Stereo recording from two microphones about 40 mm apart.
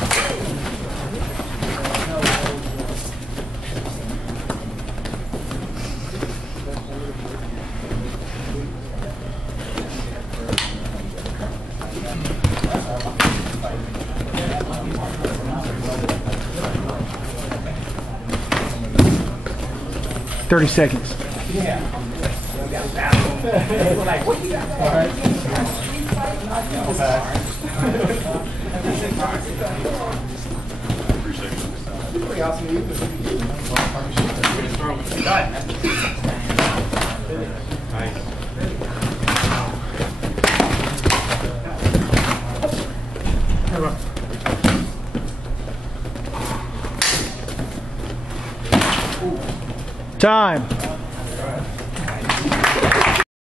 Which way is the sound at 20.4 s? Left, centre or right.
Left.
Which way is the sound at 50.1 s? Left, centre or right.
Left.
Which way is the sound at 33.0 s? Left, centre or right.
Centre.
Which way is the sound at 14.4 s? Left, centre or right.
Centre.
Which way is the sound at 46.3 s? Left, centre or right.
Centre.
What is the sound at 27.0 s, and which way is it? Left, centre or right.
Speech, centre.